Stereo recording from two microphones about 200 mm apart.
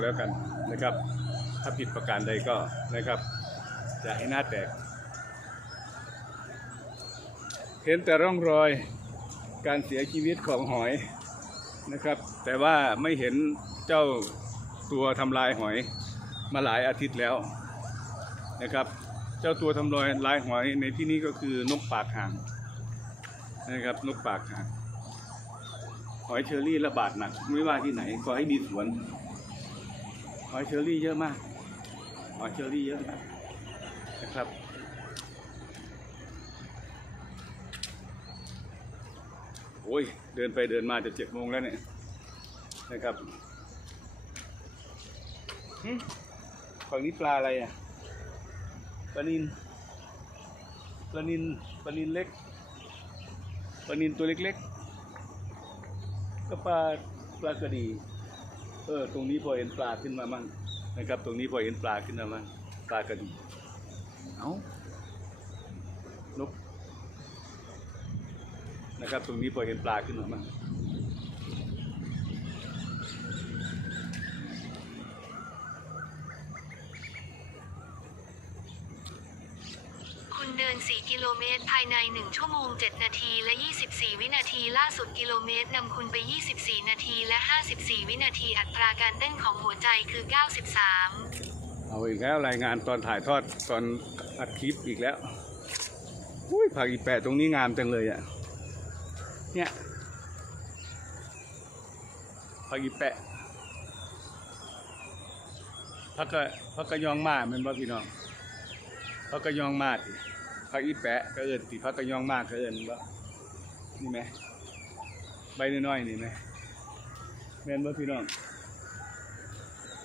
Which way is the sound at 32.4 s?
5° left (ahead or behind).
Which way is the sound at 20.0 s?
5° left (ahead or behind).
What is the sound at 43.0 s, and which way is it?
Speech, 5° left (ahead or behind).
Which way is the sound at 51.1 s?
Centre (ahead or behind).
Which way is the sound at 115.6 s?
Centre (ahead or behind).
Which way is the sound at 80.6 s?
45° left (ahead or behind).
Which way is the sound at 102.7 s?
Centre (ahead or behind).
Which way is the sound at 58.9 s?
5° right (ahead or behind).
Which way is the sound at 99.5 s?
Centre (ahead or behind).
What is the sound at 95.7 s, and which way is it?
Wild animals, 10° right (ahead or behind).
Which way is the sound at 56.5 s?
5° right (ahead or behind).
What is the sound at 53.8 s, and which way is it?
Speech, 5° right (ahead or behind).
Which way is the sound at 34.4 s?
Centre (ahead or behind).